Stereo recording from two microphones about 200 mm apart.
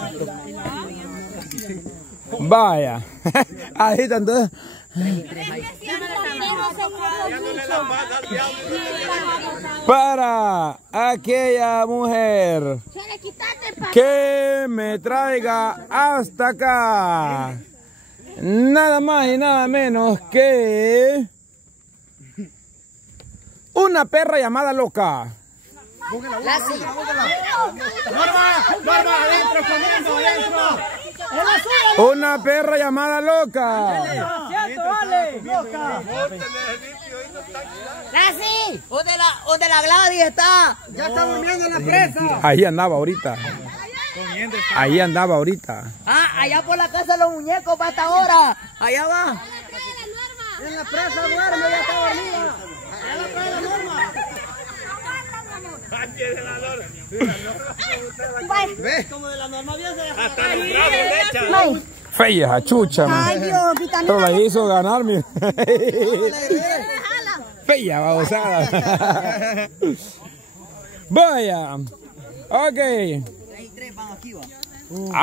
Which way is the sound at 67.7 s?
35° right (ahead or behind).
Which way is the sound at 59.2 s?
30° left (ahead or behind).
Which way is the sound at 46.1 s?
50° left (ahead or behind).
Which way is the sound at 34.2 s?
5° left (ahead or behind).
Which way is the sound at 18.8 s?
25° right (ahead or behind).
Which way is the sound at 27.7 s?
65° right (ahead or behind).